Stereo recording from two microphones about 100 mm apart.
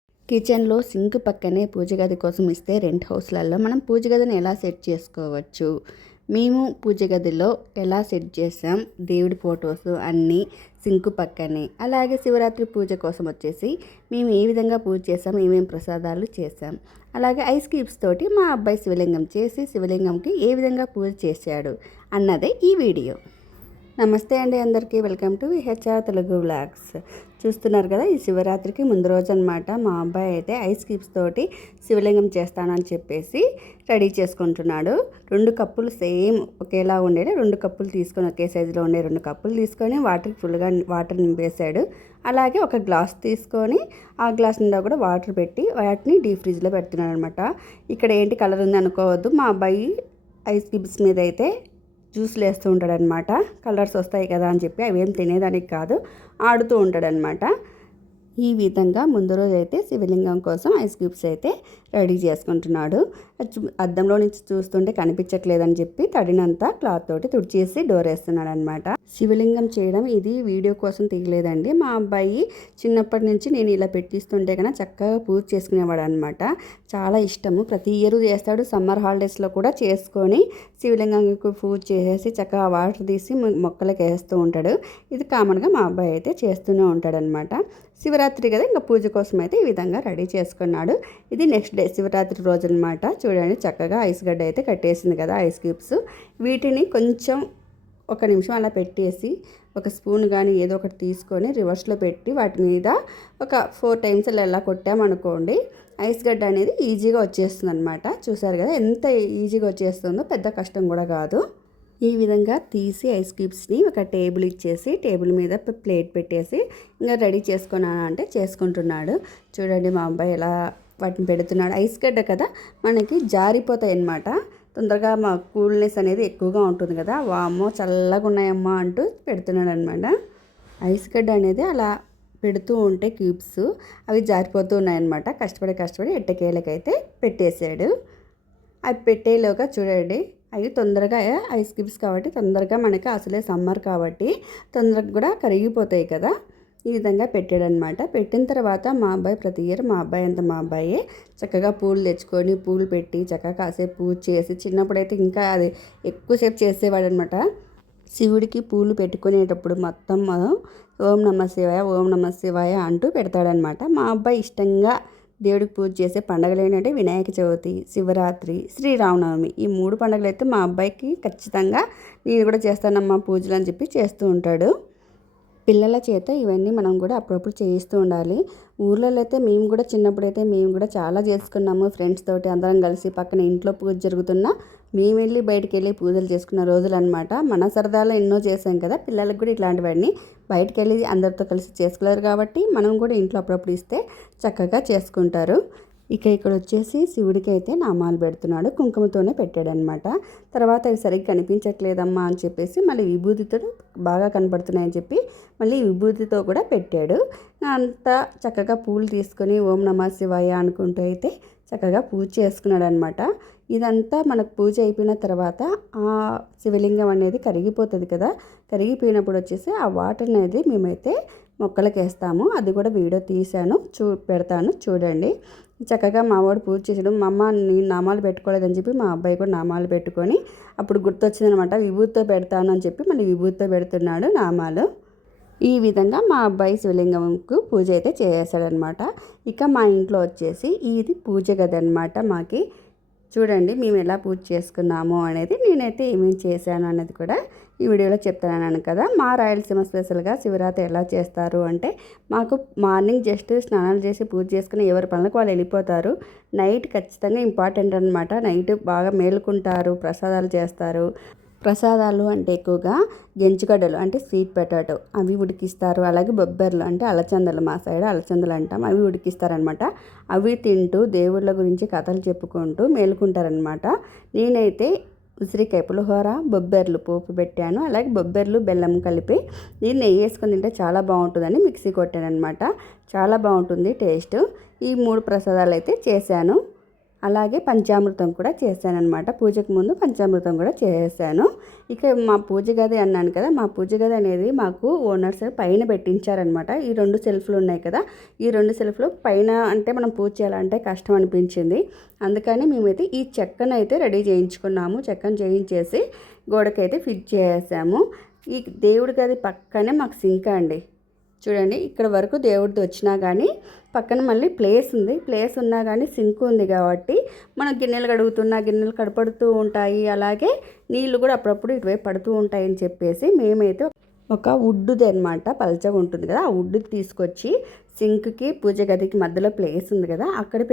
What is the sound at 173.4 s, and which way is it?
A woman's voice, 30° left (ahead or behind).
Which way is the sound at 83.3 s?
10° left (ahead or behind).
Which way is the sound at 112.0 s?
55° left (ahead or behind).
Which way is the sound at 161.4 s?
35° left (ahead or behind).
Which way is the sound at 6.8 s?
35° left (ahead or behind).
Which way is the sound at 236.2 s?
45° left (ahead or behind).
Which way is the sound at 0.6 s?
45° left (ahead or behind).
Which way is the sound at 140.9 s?
60° left (ahead or behind).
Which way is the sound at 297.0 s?
Centre (ahead or behind).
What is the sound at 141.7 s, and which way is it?
Speech, 50° left (ahead or behind).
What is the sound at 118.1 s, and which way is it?
A woman's voice, 40° left (ahead or behind).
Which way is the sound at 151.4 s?
40° left (ahead or behind).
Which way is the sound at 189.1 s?
25° left (ahead or behind).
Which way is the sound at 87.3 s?
35° left (ahead or behind).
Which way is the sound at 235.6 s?
50° left (ahead or behind).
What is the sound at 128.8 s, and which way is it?
A woman's voice, 40° left (ahead or behind).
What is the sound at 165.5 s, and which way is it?
A woman's voice, 25° left (ahead or behind).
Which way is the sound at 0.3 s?
20° left (ahead or behind).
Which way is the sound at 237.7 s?
35° left (ahead or behind).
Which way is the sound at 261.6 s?
45° left (ahead or behind).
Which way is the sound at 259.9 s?
25° left (ahead or behind).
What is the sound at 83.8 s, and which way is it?
A woman's voice, 35° left (ahead or behind).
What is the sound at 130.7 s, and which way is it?
A woman's voice, 40° left (ahead or behind).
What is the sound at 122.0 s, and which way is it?
A woman's voice, 65° left (ahead or behind).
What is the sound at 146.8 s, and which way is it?
Speech, 40° left (ahead or behind).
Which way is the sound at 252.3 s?
5° left (ahead or behind).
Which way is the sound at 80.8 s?
30° left (ahead or behind).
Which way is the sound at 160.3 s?
30° left (ahead or behind).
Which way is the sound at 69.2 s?
60° left (ahead or behind).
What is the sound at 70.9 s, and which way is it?
A woman's voice, 50° left (ahead or behind).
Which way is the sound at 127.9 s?
50° left (ahead or behind).